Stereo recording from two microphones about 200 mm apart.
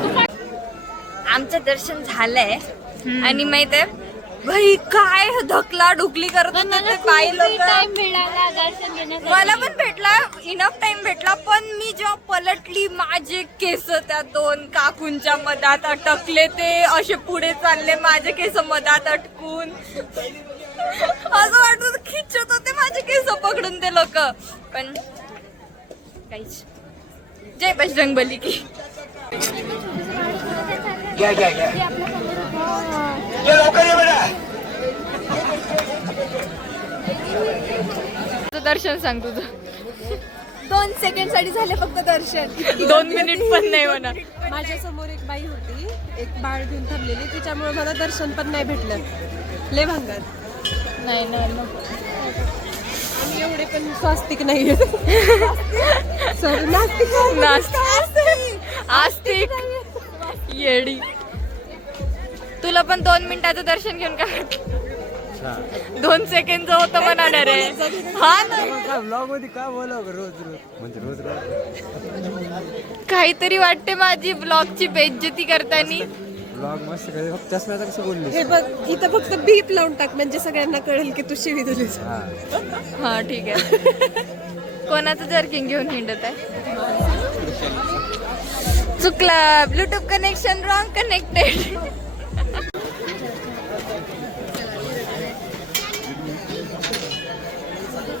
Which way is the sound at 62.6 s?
5° left (ahead or behind).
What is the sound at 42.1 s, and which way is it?
Speech, 35° left (ahead or behind).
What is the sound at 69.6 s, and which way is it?
Speech, 10° left (ahead or behind).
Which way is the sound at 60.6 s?
5° left (ahead or behind).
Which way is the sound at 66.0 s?
15° left (ahead or behind).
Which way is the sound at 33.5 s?
15° left (ahead or behind).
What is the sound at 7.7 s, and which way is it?
Speech, 35° left (ahead or behind).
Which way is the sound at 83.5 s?
50° right (ahead or behind).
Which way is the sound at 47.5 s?
5° left (ahead or behind).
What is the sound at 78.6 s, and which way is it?
A woman's voice, 30° right (ahead or behind).